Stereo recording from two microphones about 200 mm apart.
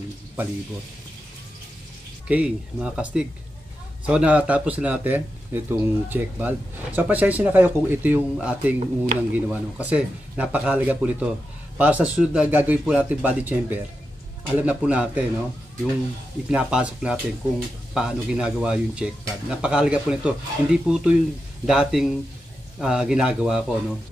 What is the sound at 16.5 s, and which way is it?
Speech, 5° right (ahead or behind).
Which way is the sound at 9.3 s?
5° right (ahead or behind).